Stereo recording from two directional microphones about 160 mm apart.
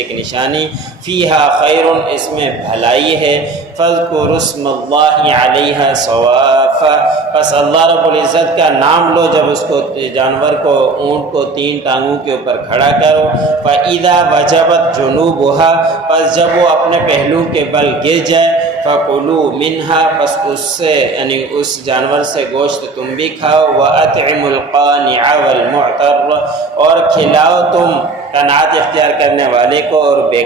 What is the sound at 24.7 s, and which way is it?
A man's voice, 25° right (ahead or behind).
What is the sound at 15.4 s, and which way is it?
A man's voice, 25° right (ahead or behind).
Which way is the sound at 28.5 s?
30° right (ahead or behind).